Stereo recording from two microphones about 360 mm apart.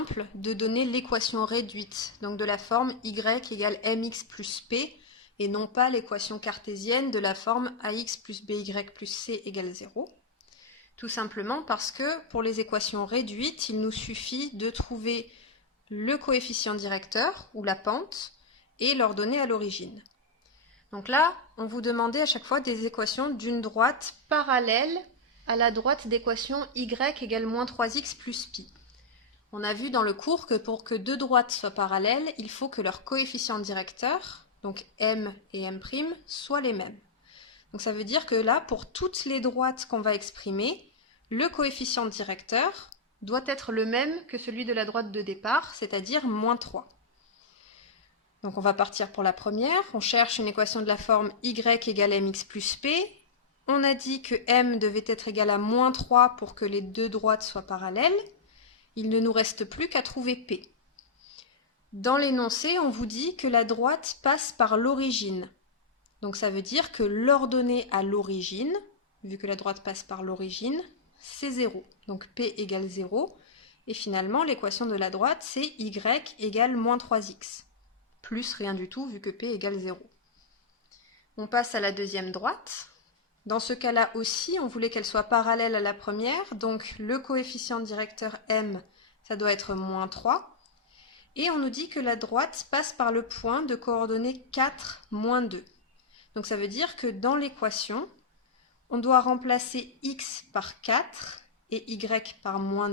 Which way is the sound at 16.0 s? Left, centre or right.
Centre.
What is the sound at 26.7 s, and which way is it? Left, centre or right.
A woman's voice, centre.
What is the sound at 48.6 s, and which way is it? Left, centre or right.
Speech, centre.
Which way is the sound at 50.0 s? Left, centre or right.
Centre.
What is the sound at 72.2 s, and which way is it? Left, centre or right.
Speech, centre.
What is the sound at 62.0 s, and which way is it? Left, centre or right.
Speech, centre.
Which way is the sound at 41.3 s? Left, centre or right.
Centre.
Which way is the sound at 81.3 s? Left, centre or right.
Centre.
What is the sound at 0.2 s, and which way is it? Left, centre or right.
Speech, centre.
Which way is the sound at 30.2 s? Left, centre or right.
Left.